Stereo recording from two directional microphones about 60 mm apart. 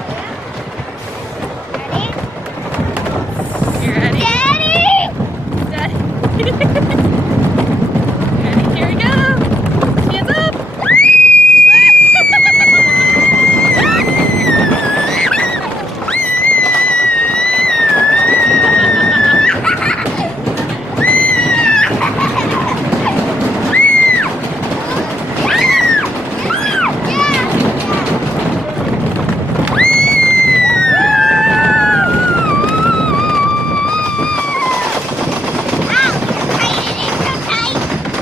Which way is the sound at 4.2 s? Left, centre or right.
Centre.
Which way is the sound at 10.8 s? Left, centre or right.
Centre.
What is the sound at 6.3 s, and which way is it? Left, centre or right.
Vehicle, centre.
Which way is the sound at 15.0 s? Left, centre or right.
Centre.